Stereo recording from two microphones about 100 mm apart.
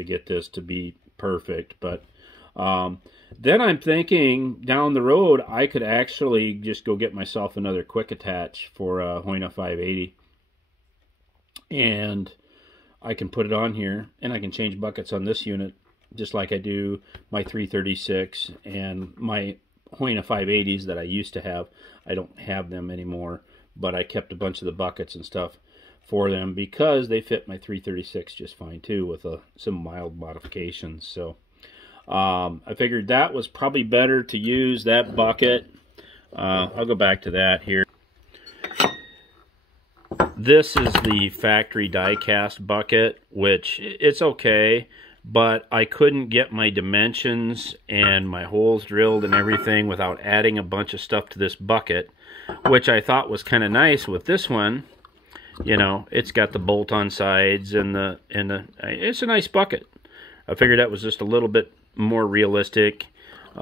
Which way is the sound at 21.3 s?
35° right (ahead or behind).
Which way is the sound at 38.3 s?
90° right.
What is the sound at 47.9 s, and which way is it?
Speech, 50° right (ahead or behind).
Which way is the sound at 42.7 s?
50° right (ahead or behind).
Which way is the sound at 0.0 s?
35° right (ahead or behind).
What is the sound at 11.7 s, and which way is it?
Speech, 35° right (ahead or behind).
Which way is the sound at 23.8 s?
40° right (ahead or behind).